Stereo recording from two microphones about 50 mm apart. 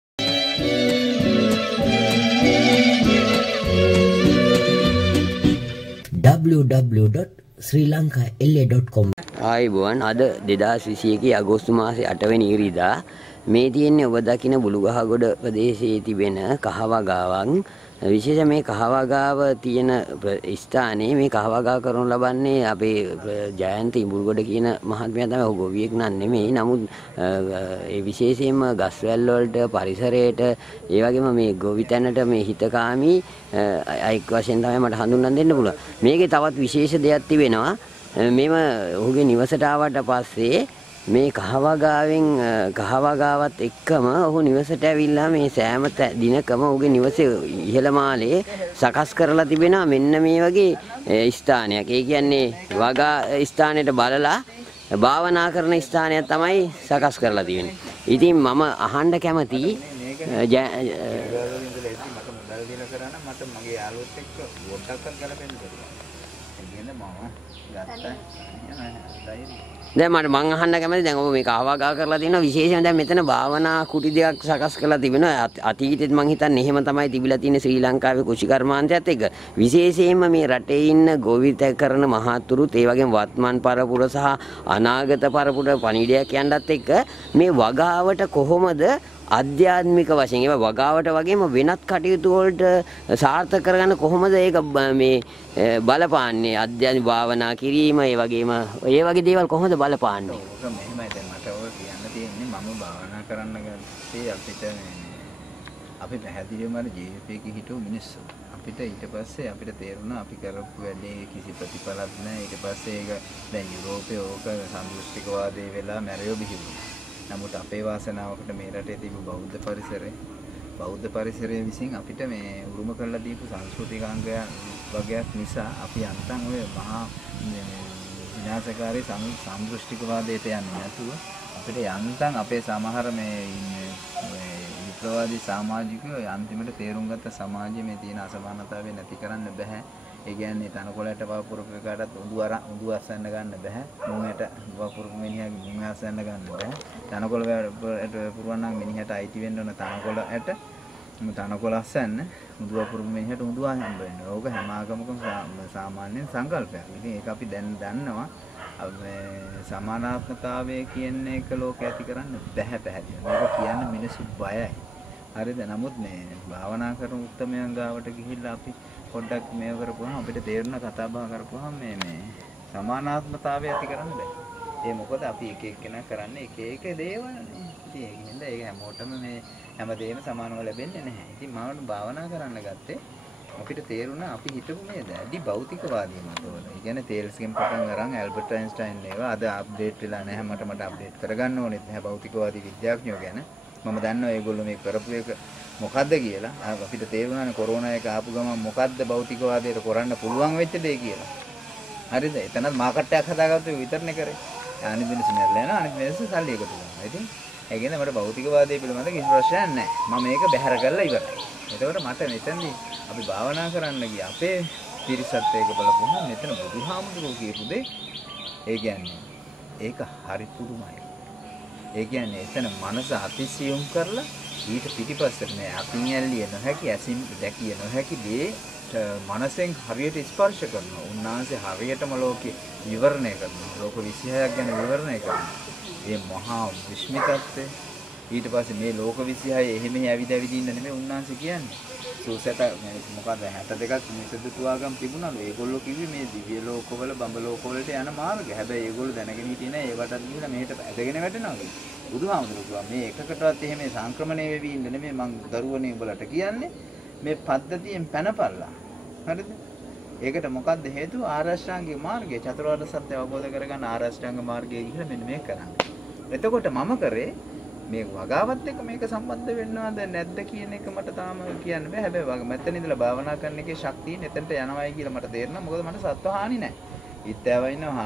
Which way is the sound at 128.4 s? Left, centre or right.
Centre.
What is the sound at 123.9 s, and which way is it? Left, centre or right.
Speech, centre.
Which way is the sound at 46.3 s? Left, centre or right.
Centre.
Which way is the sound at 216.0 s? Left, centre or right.
Right.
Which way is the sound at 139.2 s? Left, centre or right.
Right.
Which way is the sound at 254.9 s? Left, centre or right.
Centre.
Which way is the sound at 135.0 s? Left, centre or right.
Centre.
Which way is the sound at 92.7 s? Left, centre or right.
Centre.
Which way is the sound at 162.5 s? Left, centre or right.
Centre.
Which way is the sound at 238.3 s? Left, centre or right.
Right.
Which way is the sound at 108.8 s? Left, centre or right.
Centre.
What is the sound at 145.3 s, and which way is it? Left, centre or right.
Speech, centre.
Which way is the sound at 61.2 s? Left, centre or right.
Centre.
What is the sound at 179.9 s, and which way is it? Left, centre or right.
Speech, centre.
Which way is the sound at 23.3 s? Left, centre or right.
Centre.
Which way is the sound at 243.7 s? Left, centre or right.
Centre.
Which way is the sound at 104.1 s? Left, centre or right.
Centre.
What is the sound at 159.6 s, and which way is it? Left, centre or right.
Speech, centre.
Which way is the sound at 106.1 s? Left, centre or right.
Centre.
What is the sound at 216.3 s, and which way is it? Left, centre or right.
Speech, centre.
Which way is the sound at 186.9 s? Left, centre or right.
Centre.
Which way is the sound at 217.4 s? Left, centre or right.
Centre.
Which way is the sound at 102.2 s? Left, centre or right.
Centre.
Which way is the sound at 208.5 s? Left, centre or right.
Centre.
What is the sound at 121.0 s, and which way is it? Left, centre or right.
Speech, centre.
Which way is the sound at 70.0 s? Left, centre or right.
Centre.